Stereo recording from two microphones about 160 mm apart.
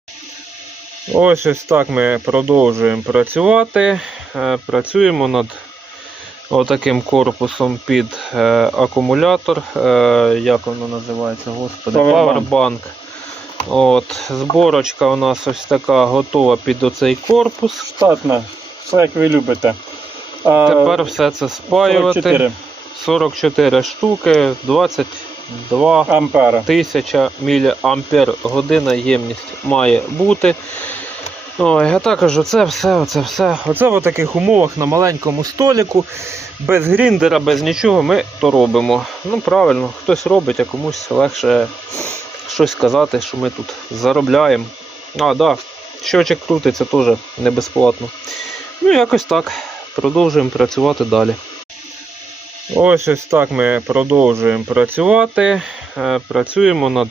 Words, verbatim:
Ось ось так ми продовжуємо працювати. Працюємо над отаким корпусом під акумулятор. Як воно називається, господи, Powerbank. От, зборочка у нас ось така готова під оцей корпус. Штатна, все як ви любите. А, тепер все це спаювати. сорок чотири. сорок чотири штуки, двадцять два ампера. Тисяча міліампер година ємність має бути. Ой, а також оце все, оце все. Оце в таких умовах на маленькому столику, без гріндера, без нічого ми то робимо. Ну правильно, хтось робить, а комусь легше щось сказати, що ми тут заробляємо. А, да, щочик крутиться теж не безплатно. Ну якось так, продовжуємо працювати далі. Ось ось так ми продовжуємо працювати. Працюємо над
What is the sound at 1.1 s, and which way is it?
Speech, 15° right (ahead or behind).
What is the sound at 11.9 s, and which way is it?
Speech, centre (ahead or behind).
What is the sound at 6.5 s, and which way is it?
Speech, 5° right (ahead or behind).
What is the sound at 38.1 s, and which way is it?
Speech, 5° right (ahead or behind).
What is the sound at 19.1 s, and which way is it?
Speech, 15° right (ahead or behind).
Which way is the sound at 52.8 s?
15° right (ahead or behind).